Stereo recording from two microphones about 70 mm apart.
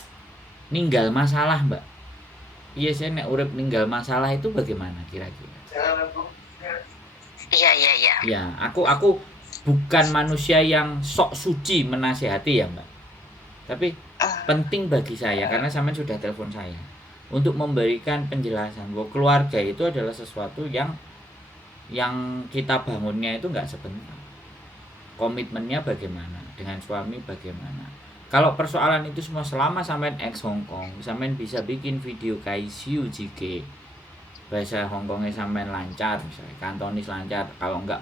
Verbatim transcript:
ninggal masalah, Mbak. Iya, saya nek urip ninggal masalah itu bagaimana kira-kira? Iya, iya, iya. Ya, aku aku bukan manusia yang sok suci menasehati ya, Mbak. Tapi uh. penting bagi saya karena sampean sudah telepon saya untuk memberikan penjelasan bahwa keluarga itu adalah sesuatu yang yang kita bangunnya itu enggak sebentar. Komitmennya bagaimana, dengan suami bagaimana. Kalau persoalan itu semua selama sampean ex Hongkong, sampean bisa bikin video kaisiu jike bahasa Hongkongnya sampean lancar, misalnya Kantonis lancar, kalau enggak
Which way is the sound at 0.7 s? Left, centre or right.
Centre.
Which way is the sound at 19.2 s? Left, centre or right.
Centre.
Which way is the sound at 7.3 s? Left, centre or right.
Left.